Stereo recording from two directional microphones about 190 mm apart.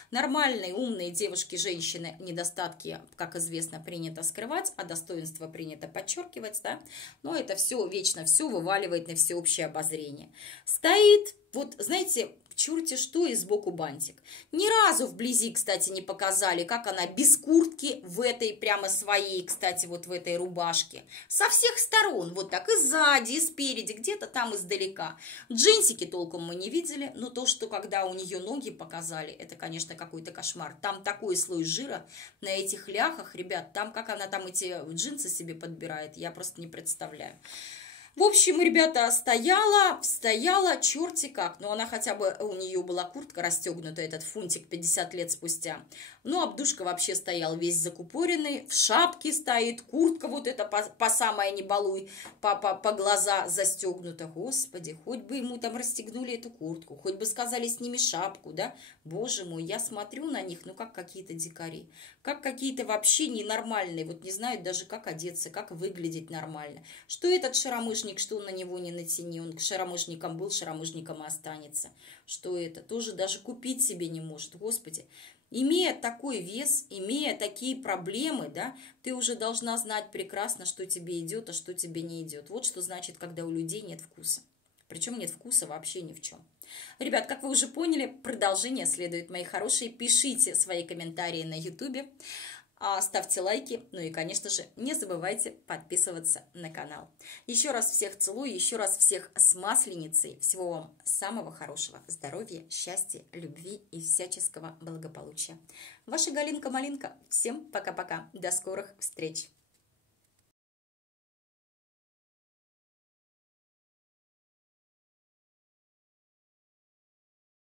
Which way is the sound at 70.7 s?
25° left (ahead or behind).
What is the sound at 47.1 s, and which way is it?
Speech, 25° left (ahead or behind).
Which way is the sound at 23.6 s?
5° left (ahead or behind).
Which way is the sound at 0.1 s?
20° left (ahead or behind).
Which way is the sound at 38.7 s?
20° left (ahead or behind).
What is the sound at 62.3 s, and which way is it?
Speech, 25° left (ahead or behind).